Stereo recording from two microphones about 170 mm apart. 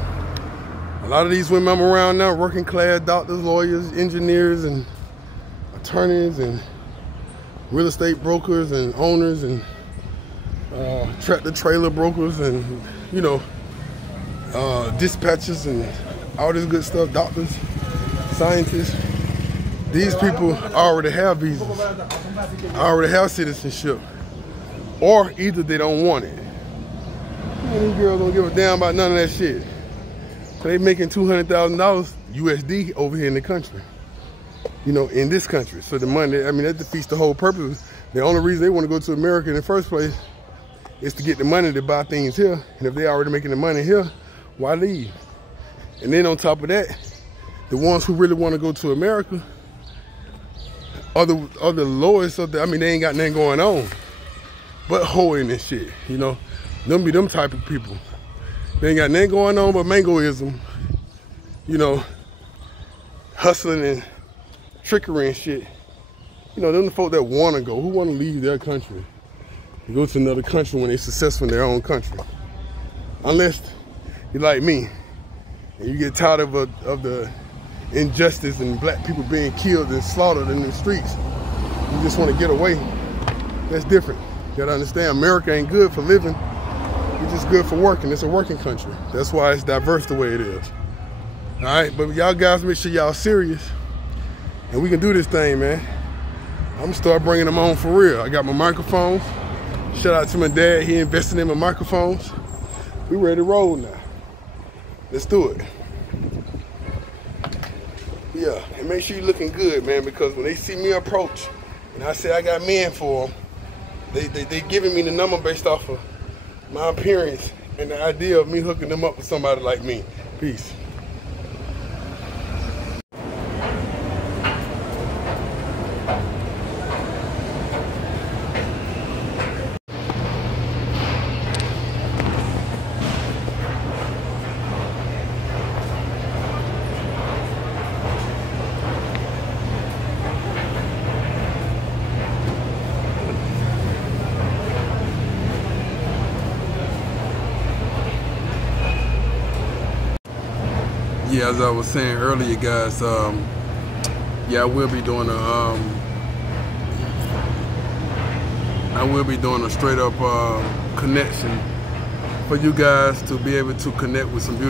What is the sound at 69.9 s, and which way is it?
Speech, 40° right (ahead or behind).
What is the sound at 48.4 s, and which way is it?
A man's voice, centre (ahead or behind).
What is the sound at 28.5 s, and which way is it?
Speech, 5° right (ahead or behind).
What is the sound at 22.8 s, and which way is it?
A man's voice, 5° right (ahead or behind).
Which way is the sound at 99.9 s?
10° left (ahead or behind).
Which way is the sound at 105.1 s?
5° right (ahead or behind).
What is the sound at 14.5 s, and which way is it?
A man's voice, centre (ahead or behind).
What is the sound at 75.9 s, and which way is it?
Speech, 15° right (ahead or behind).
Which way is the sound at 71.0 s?
20° right (ahead or behind).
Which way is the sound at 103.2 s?
20° right (ahead or behind).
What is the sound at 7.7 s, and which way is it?
Speech, 25° right (ahead or behind).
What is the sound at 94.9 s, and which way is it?
Speech, 10° left (ahead or behind).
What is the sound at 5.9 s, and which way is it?
Speech, 30° right (ahead or behind).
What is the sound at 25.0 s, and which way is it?
Speech, centre (ahead or behind).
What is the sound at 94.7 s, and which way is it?
Speech, centre (ahead or behind).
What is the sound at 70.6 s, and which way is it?
Speech, 35° right (ahead or behind).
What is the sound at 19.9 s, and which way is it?
A man's voice, centre (ahead or behind).